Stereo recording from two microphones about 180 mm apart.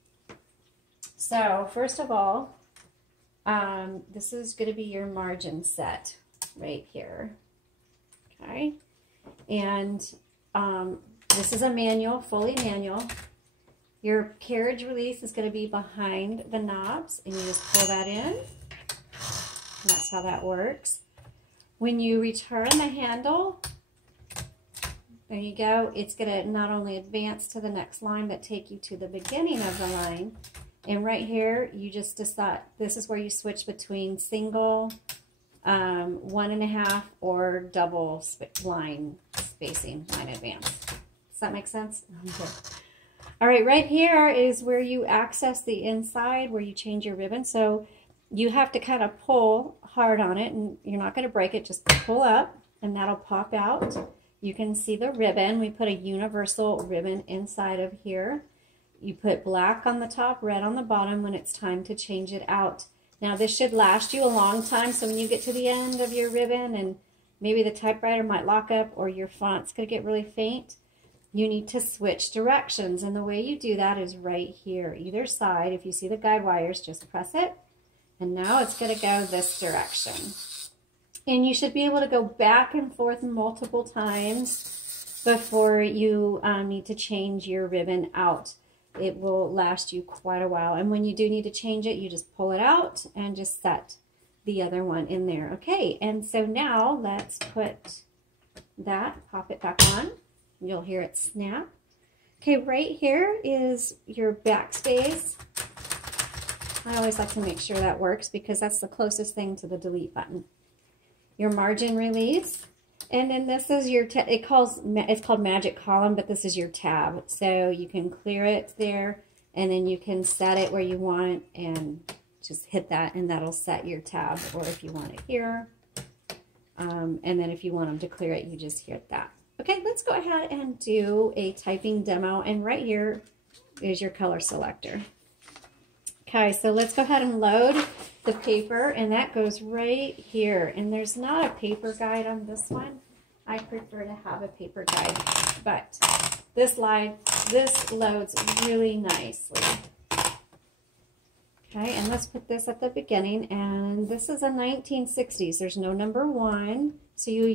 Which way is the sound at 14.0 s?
50° right (ahead or behind).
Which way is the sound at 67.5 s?
45° right (ahead or behind).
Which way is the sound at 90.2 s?
50° right (ahead or behind).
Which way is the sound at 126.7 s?
55° right (ahead or behind).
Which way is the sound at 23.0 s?
45° right (ahead or behind).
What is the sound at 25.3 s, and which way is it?
Speech, 45° right (ahead or behind).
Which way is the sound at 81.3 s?
50° right (ahead or behind).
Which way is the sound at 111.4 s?
50° right (ahead or behind).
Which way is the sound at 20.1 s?
50° right (ahead or behind).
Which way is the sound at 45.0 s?
45° right (ahead or behind).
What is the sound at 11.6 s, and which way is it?
A woman's voice, 50° right (ahead or behind).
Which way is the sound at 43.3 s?
45° right (ahead or behind).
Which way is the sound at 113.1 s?
50° right (ahead or behind).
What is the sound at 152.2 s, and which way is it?
Speech, 45° right (ahead or behind).